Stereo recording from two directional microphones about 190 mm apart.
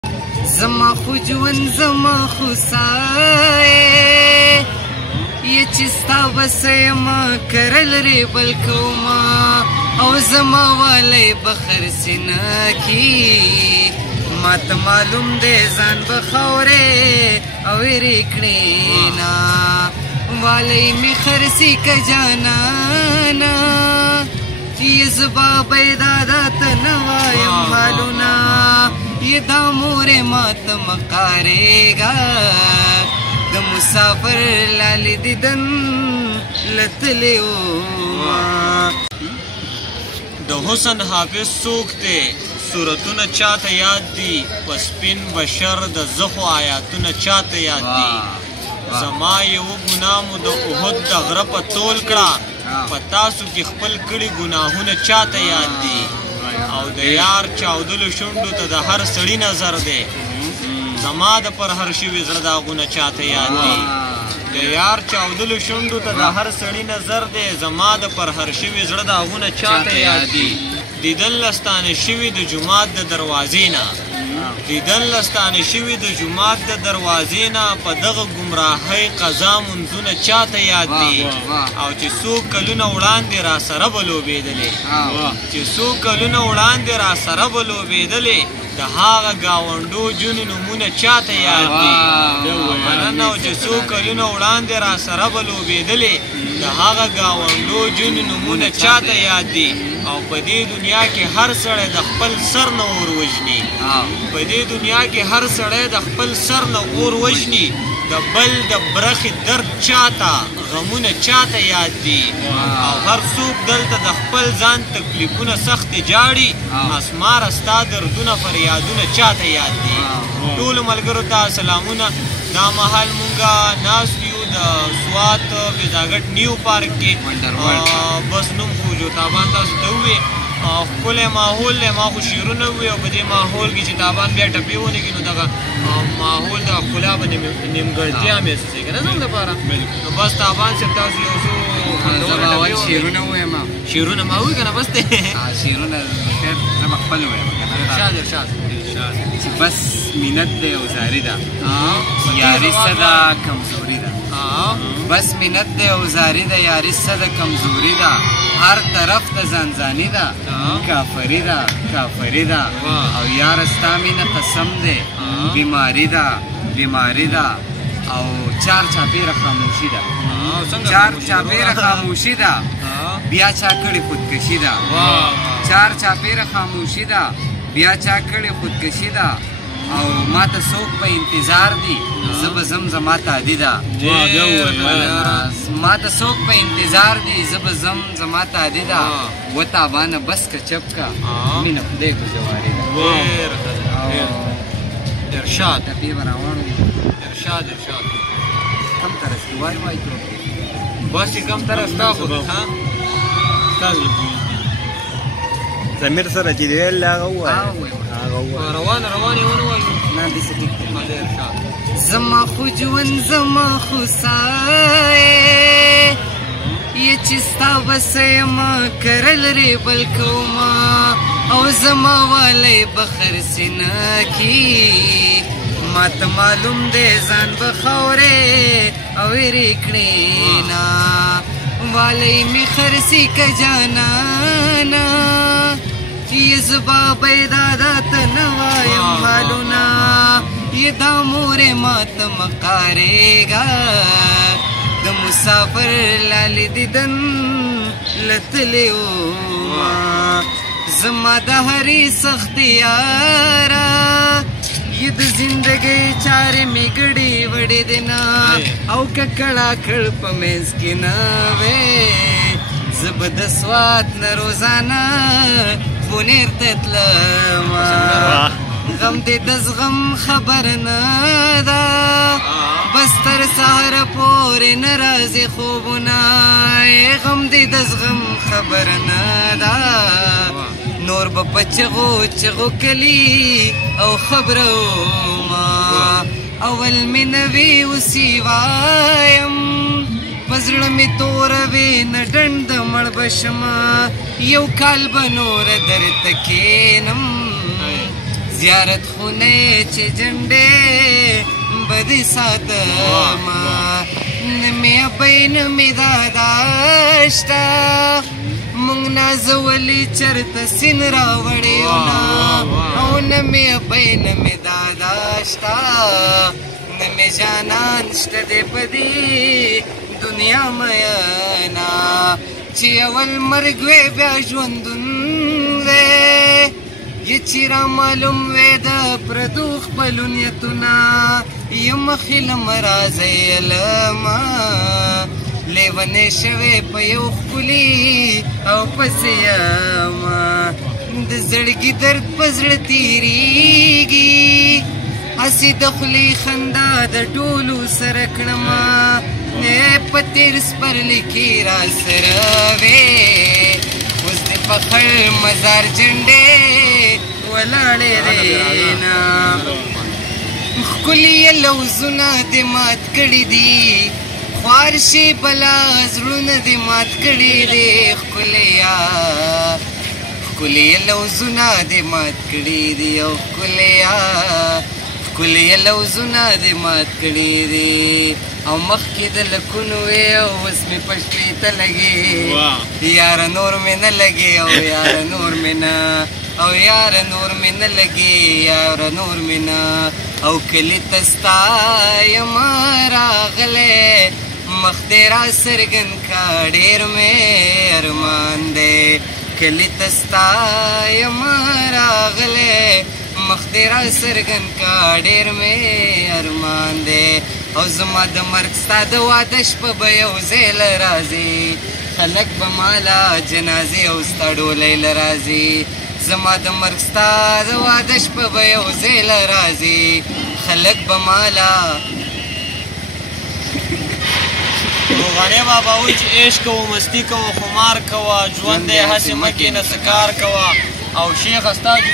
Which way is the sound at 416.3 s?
20° left (ahead or behind).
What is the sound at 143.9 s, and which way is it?
Speech, centre (ahead or behind).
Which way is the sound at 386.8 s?
20° left (ahead or behind).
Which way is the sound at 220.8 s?
15° left (ahead or behind).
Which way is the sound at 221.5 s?
15° left (ahead or behind).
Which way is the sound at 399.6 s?
20° left (ahead or behind).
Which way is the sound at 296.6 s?
20° left (ahead or behind).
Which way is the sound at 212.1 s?
15° left (ahead or behind).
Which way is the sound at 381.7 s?
15° left (ahead or behind).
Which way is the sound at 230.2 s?
15° left (ahead or behind).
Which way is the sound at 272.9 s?
15° left (ahead or behind).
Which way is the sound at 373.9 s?
15° left (ahead or behind).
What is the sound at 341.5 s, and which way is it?
Music, 15° left (ahead or behind).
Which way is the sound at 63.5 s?
25° left (ahead or behind).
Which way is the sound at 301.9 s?
20° left (ahead or behind).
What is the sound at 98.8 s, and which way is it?
A man's voice, centre (ahead or behind).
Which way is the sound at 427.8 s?
5° right (ahead or behind).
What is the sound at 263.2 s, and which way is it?
Music, 15° left (ahead or behind).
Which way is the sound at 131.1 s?
Centre (ahead or behind).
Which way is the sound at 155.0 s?
15° left (ahead or behind).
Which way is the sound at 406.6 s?
15° left (ahead or behind).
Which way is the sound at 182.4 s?
15° left (ahead or behind).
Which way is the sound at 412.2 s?
15° left (ahead or behind).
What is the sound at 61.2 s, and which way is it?
A man's voice, centre (ahead or behind).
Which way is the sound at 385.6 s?
25° left (ahead or behind).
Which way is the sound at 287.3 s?
15° left (ahead or behind).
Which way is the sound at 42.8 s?
Centre (ahead or behind).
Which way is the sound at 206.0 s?
15° left (ahead or behind).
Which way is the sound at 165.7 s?
15° left (ahead or behind).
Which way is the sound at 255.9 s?
15° left (ahead or behind).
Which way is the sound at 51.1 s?
5° right (ahead or behind).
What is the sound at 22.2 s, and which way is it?
Speech, 15° left (ahead or behind).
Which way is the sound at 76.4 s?
5° right (ahead or behind).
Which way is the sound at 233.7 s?
15° left (ahead or behind).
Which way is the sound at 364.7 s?
15° left (ahead or behind).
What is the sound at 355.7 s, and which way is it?
Music, 20° left (ahead or behind).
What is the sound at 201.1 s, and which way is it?
Speech, 10° right (ahead or behind).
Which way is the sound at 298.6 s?
20° left (ahead or behind).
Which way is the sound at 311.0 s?
20° left (ahead or behind).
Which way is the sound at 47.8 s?
15° left (ahead or behind).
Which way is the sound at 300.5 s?
20° left (ahead or behind).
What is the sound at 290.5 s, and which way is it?
Music, 15° left (ahead or behind).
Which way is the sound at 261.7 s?
90° left.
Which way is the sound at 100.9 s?
5° right (ahead or behind).